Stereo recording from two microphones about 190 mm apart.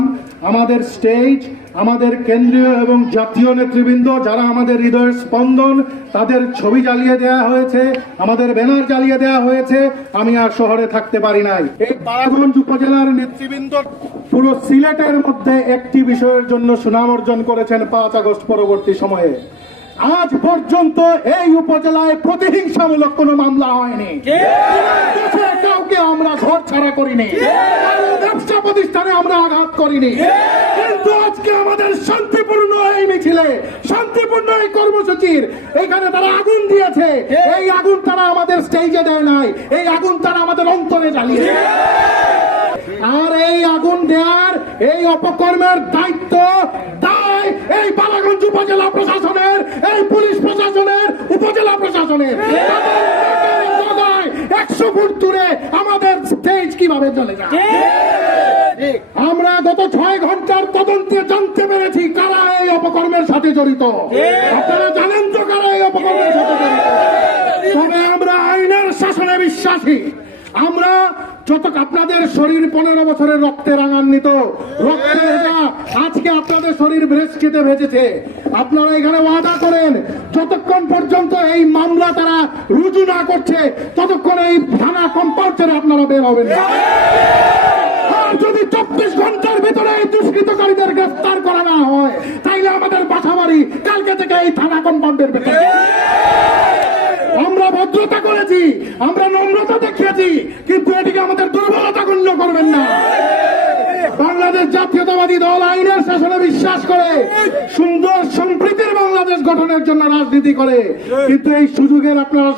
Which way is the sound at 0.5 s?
30° left (ahead or behind).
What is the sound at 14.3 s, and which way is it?
A man's voice, 50° left (ahead or behind).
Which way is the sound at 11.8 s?
10° left (ahead or behind).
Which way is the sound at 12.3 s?
50° left (ahead or behind).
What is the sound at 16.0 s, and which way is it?
A man's voice, 45° left (ahead or behind).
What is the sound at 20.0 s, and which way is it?
A man's voice, 45° left (ahead or behind).